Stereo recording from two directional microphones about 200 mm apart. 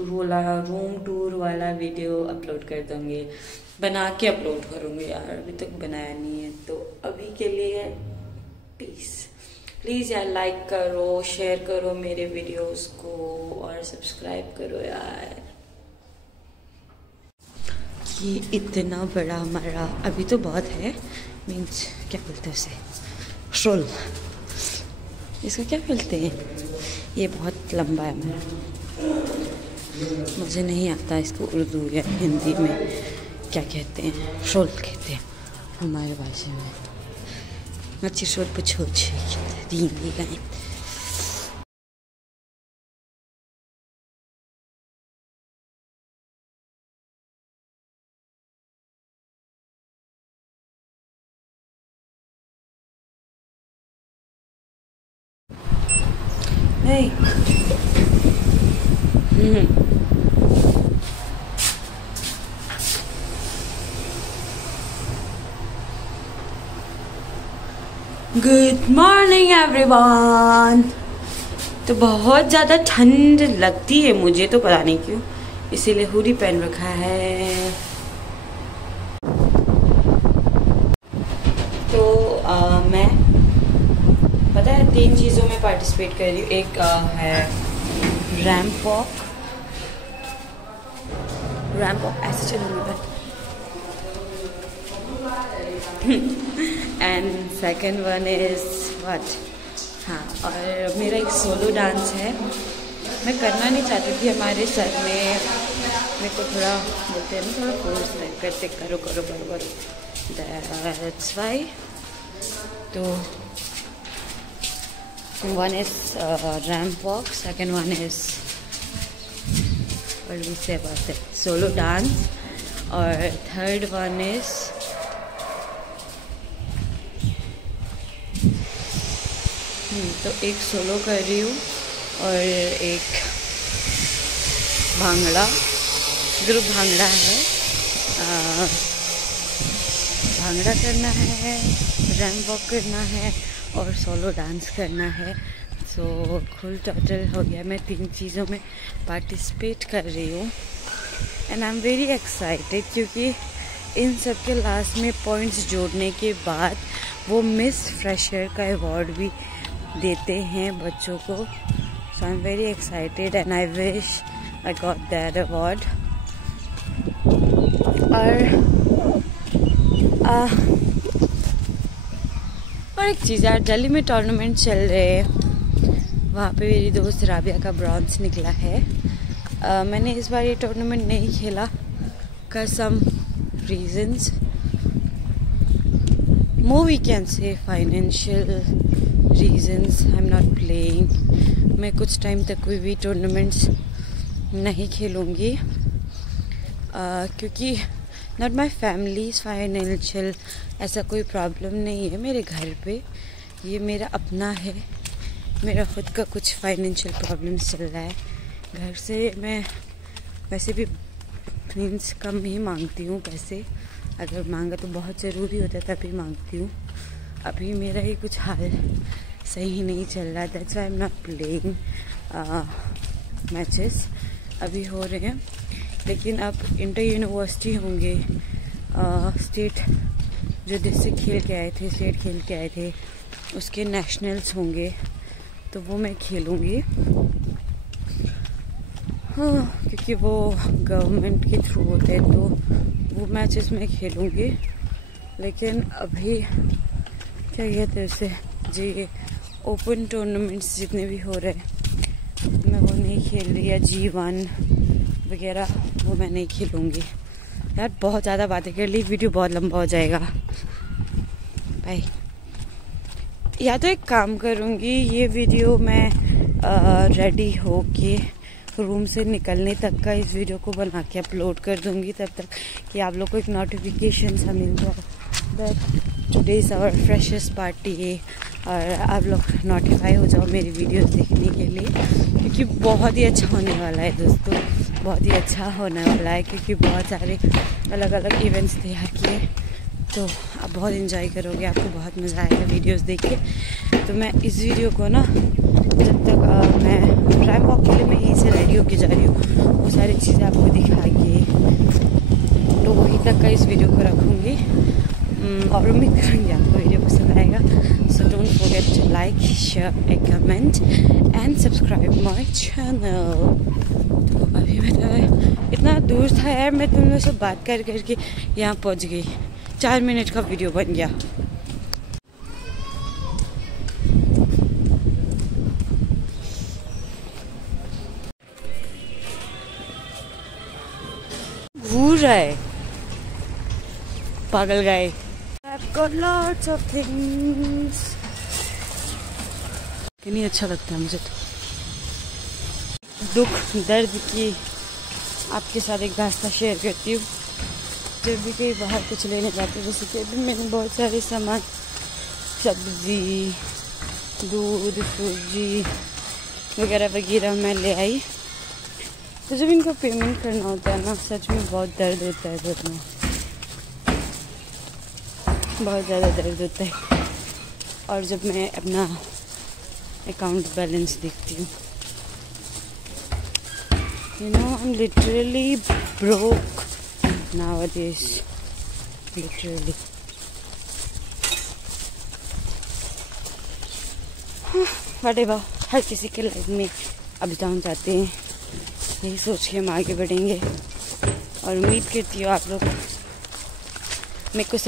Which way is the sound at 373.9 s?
15° right (ahead or behind).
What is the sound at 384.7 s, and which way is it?
Speech, 10° left (ahead or behind).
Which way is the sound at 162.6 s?
10° left (ahead or behind).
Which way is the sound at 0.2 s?
10° left (ahead or behind).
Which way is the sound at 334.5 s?
5° right (ahead or behind).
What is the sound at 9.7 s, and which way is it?
A woman's voice, 5° left (ahead or behind).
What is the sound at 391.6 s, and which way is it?
Speech, 10° left (ahead or behind).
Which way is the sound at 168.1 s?
10° left (ahead or behind).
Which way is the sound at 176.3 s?
Centre (ahead or behind).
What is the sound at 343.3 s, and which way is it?
Speech, 10° left (ahead or behind).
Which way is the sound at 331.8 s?
10° right (ahead or behind).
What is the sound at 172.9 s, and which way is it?
Speech, centre (ahead or behind).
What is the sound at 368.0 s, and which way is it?
Speech, 10° left (ahead or behind).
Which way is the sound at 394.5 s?
5° left (ahead or behind).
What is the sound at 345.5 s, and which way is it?
Speech, 10° left (ahead or behind).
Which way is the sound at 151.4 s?
10° left (ahead or behind).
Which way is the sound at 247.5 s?
10° left (ahead or behind).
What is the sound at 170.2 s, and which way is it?
Speech, 10° left (ahead or behind).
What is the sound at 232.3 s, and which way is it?
Speech, 10° left (ahead or behind).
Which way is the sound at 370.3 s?
5° left (ahead or behind).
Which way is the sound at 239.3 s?
10° left (ahead or behind).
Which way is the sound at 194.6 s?
Centre (ahead or behind).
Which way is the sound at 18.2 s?
Centre (ahead or behind).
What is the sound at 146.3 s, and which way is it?
Speech, 10° left (ahead or behind).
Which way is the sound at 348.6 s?
10° left (ahead or behind).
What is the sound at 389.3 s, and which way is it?
Speech, 10° left (ahead or behind).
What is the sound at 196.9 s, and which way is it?
Speech, 5° right (ahead or behind).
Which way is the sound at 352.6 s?
10° left (ahead or behind).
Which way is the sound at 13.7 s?
5° left (ahead or behind).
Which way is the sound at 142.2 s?
5° left (ahead or behind).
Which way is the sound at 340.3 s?
5° right (ahead or behind).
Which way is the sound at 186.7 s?
Centre (ahead or behind).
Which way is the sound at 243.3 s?
5° left (ahead or behind).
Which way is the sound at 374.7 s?
10° left (ahead or behind).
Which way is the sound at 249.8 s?
Centre (ahead or behind).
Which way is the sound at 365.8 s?
5° left (ahead or behind).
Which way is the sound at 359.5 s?
10° left (ahead or behind).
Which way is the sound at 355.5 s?
10° left (ahead or behind).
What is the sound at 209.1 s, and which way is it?
Speech, 10° left (ahead or behind).